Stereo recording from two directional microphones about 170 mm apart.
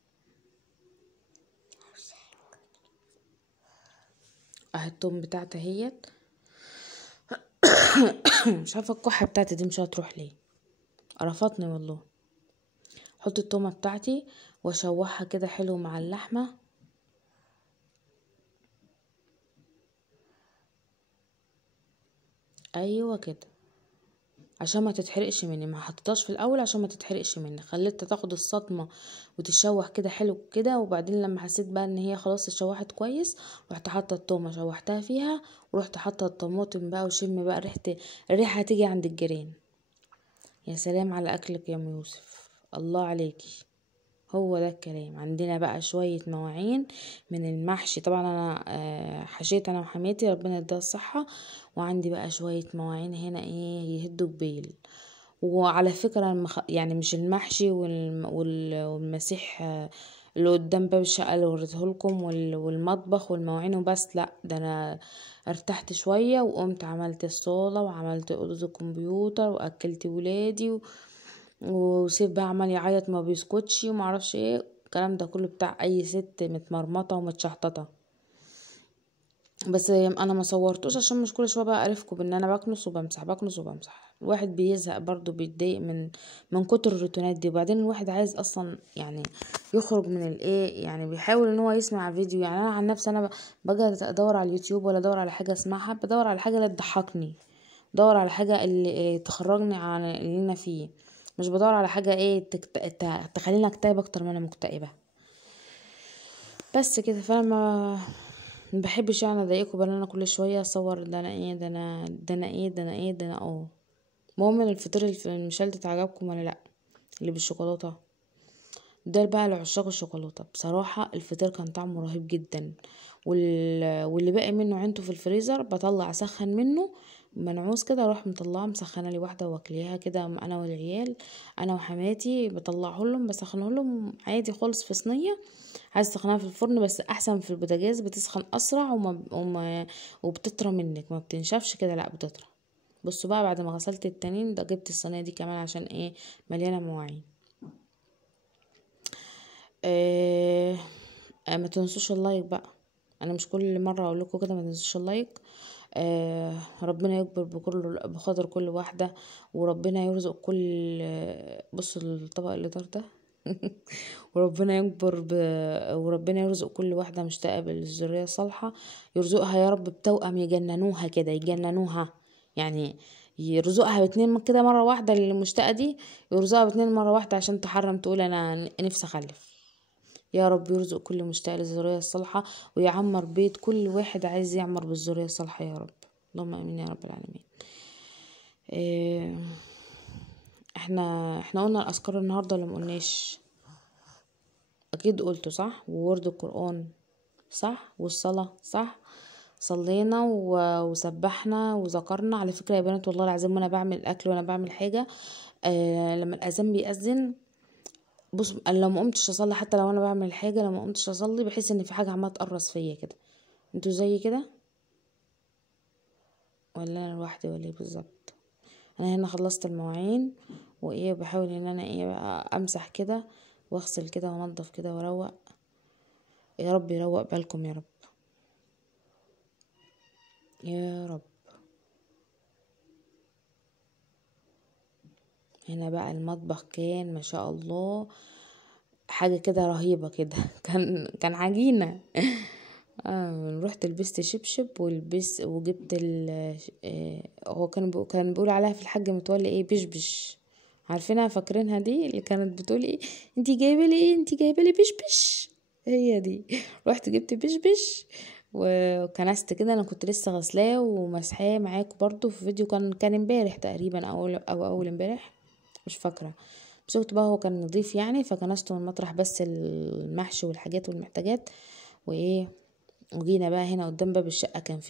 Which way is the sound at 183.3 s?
30° right (ahead or behind).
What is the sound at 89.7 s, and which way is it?
Speech, 15° right (ahead or behind).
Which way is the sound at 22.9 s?
25° right (ahead or behind).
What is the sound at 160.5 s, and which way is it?
Speech, 30° right (ahead or behind).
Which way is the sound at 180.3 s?
30° right (ahead or behind).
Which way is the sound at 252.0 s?
35° right (ahead or behind).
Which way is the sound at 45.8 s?
30° right (ahead or behind).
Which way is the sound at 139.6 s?
40° right (ahead or behind).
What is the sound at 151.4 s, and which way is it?
Speech, 35° right (ahead or behind).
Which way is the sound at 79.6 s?
25° right (ahead or behind).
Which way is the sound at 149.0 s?
35° right (ahead or behind).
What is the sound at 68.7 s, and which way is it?
Speech, 25° right (ahead or behind).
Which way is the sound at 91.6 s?
15° right (ahead or behind).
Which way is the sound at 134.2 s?
35° right (ahead or behind).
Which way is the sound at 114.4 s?
25° right (ahead or behind).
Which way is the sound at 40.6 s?
30° right (ahead or behind).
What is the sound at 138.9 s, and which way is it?
Speech, 25° right (ahead or behind).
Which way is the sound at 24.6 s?
25° right (ahead or behind).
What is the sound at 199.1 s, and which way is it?
Speech, 25° right (ahead or behind).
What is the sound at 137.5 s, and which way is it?
Speech, 35° right (ahead or behind).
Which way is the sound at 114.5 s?
35° right (ahead or behind).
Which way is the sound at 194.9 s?
35° right (ahead or behind).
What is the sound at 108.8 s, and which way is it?
Speech, 35° right (ahead or behind).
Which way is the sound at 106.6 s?
35° right (ahead or behind).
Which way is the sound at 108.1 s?
15° right (ahead or behind).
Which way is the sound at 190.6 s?
35° right (ahead or behind).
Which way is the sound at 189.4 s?
20° right (ahead or behind).